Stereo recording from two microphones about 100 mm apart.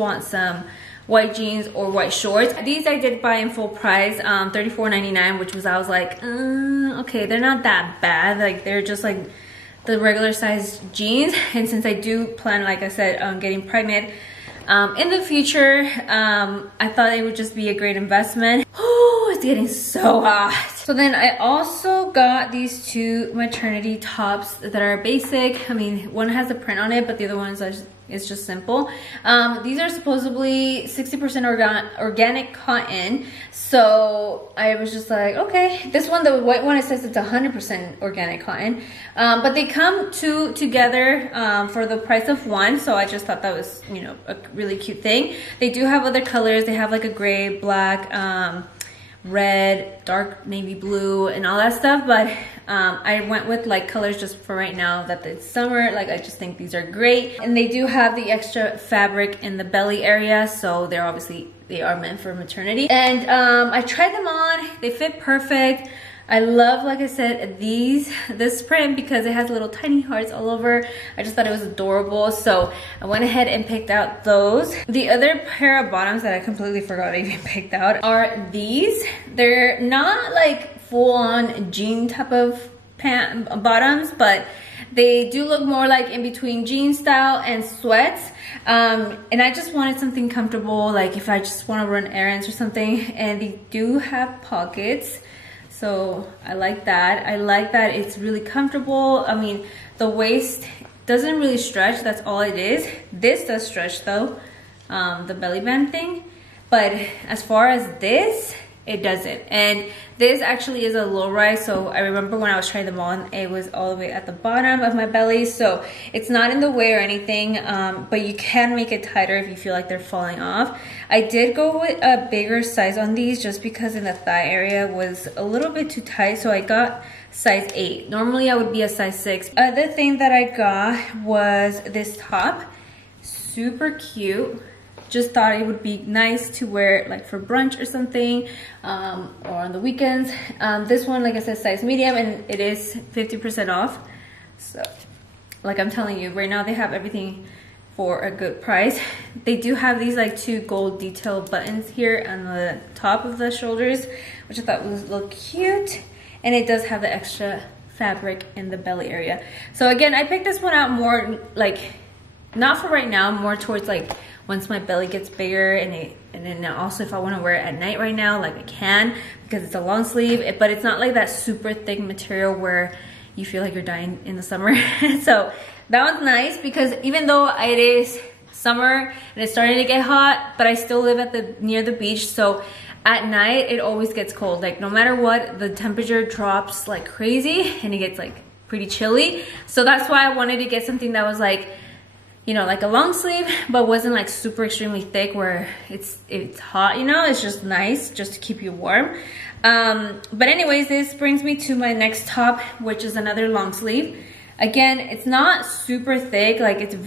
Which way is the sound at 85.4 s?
15° left (ahead or behind).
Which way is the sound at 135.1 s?
15° left (ahead or behind).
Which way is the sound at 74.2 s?
Centre (ahead or behind).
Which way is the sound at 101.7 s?
15° left (ahead or behind).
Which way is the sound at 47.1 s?
10° left (ahead or behind).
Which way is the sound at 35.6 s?
Centre (ahead or behind).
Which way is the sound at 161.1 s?
15° left (ahead or behind).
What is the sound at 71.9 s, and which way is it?
A woman's voice, 5° left (ahead or behind).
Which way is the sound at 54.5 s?
10° left (ahead or behind).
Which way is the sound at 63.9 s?
5° left (ahead or behind).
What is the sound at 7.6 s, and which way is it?
A woman's voice, centre (ahead or behind).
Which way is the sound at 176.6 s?
15° left (ahead or behind).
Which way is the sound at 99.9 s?
5° left (ahead or behind).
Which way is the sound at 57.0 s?
Centre (ahead or behind).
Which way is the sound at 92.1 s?
10° left (ahead or behind).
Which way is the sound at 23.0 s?
15° left (ahead or behind).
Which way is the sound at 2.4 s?
Centre (ahead or behind).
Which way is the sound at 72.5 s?
15° left (ahead or behind).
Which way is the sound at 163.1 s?
10° left (ahead or behind).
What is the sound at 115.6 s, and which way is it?
A woman's voice, 5° left (ahead or behind).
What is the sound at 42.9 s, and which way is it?
A woman's voice, 10° left (ahead or behind).